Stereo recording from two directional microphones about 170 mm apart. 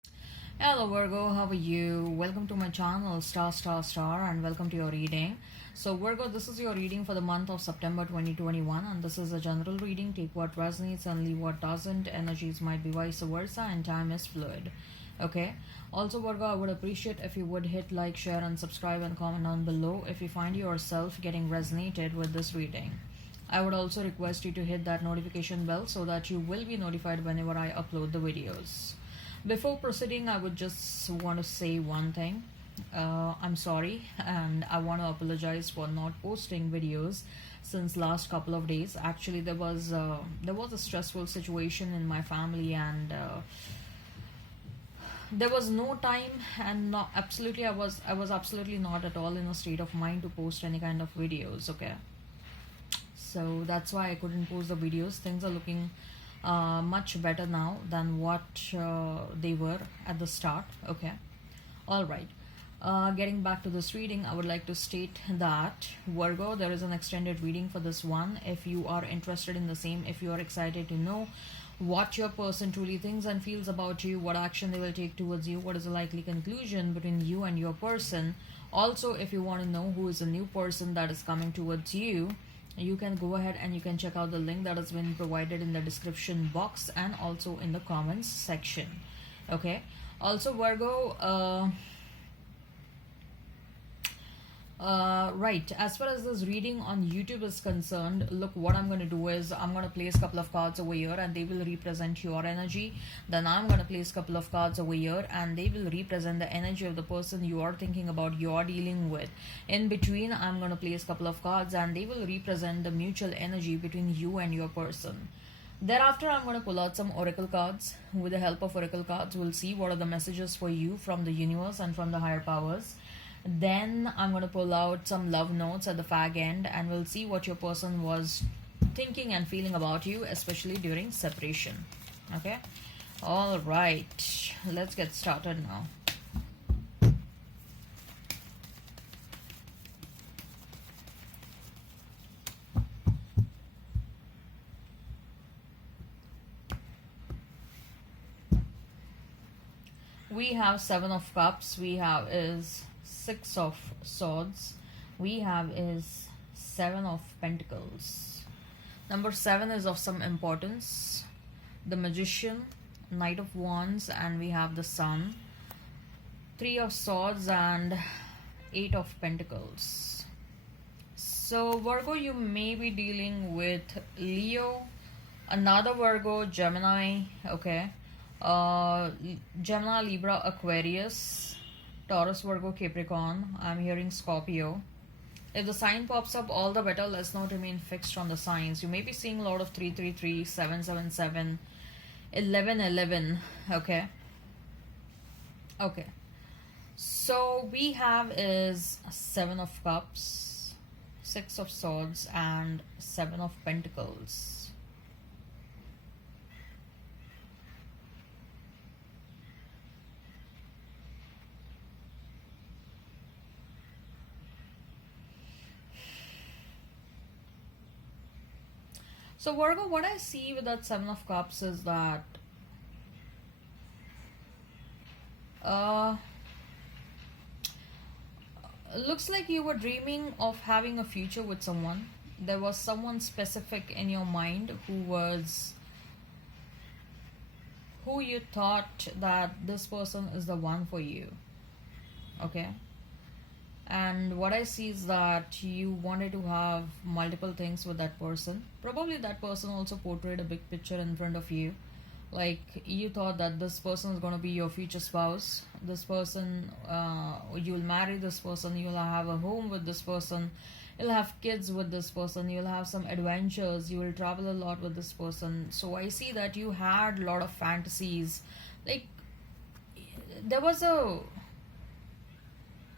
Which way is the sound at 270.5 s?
50° right (ahead or behind).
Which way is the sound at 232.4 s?
50° right (ahead or behind).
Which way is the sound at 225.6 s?
50° right (ahead or behind).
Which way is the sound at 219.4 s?
45° right (ahead or behind).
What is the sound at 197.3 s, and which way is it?
Speech, 50° right (ahead or behind).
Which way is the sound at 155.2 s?
45° right (ahead or behind).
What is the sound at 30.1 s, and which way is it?
Speech, 45° right (ahead or behind).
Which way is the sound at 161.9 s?
50° right (ahead or behind).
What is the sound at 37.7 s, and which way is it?
Speech, 45° right (ahead or behind).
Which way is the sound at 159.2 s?
50° right (ahead or behind).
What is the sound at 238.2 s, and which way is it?
Speech, 50° right (ahead or behind).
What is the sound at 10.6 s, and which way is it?
Speech, 45° right (ahead or behind).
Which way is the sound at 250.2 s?
50° right (ahead or behind).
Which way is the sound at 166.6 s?
50° right (ahead or behind).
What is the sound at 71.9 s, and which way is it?
Speech, 45° right (ahead or behind).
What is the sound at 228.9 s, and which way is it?
Speech, 50° right (ahead or behind).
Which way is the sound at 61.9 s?
45° right (ahead or behind).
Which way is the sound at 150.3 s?
45° right (ahead or behind).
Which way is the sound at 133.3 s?
45° right (ahead or behind).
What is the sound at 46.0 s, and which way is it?
A woman's voice, 50° right (ahead or behind).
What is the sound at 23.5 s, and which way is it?
Speech, 50° right (ahead or behind).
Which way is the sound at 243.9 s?
50° right (ahead or behind).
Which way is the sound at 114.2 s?
50° right (ahead or behind).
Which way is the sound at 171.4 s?
45° right (ahead or behind).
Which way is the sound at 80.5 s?
45° right (ahead or behind).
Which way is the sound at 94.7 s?
45° right (ahead or behind).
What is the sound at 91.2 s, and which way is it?
A woman's voice, 45° right (ahead or behind).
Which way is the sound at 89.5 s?
50° right (ahead or behind).